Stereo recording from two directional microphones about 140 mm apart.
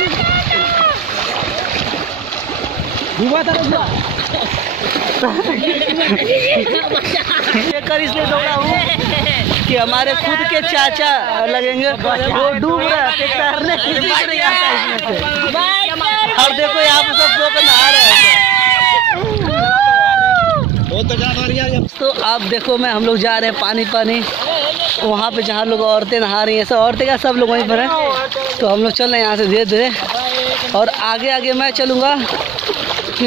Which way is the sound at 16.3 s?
5° right (ahead or behind).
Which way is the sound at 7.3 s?
90° right.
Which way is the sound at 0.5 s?
90° right.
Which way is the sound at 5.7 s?
90° right.